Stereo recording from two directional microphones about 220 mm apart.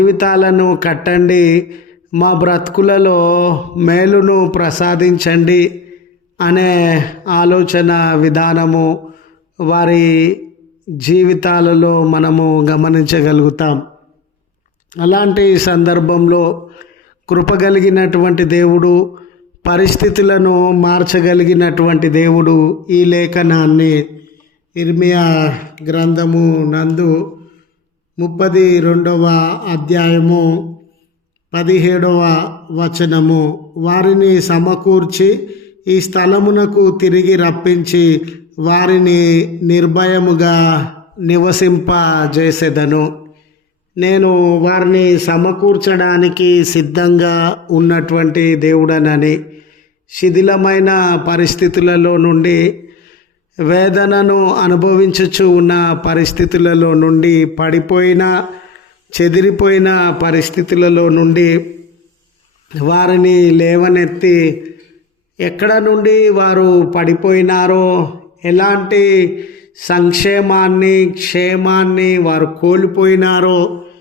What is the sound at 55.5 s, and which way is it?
A man's voice, 45° left (ahead or behind).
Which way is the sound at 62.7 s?
45° left (ahead or behind).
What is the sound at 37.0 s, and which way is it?
A man's voice, 45° left (ahead or behind).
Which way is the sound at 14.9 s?
40° left (ahead or behind).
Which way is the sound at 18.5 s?
40° left (ahead or behind).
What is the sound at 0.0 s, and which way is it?
Speech, 40° left (ahead or behind).